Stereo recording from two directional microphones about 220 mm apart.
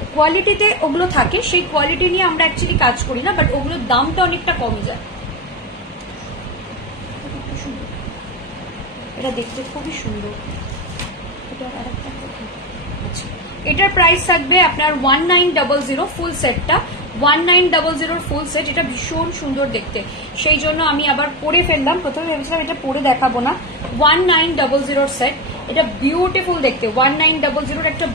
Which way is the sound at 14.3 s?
20° left (ahead or behind).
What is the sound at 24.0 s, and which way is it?
A woman's voice, 20° left (ahead or behind).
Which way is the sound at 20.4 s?
20° left (ahead or behind).